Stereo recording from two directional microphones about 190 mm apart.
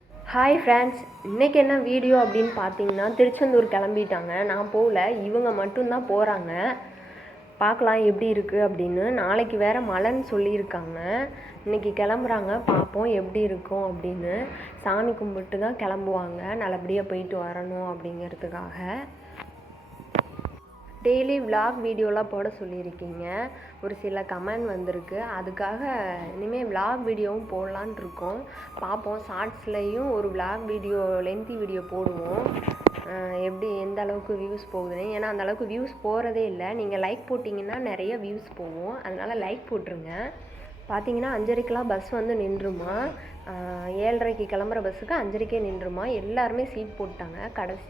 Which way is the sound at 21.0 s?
Centre (ahead or behind).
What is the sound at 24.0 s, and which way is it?
A woman's voice, 5° right (ahead or behind).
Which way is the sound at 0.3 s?
Centre (ahead or behind).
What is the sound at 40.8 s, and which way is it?
A woman's voice, centre (ahead or behind).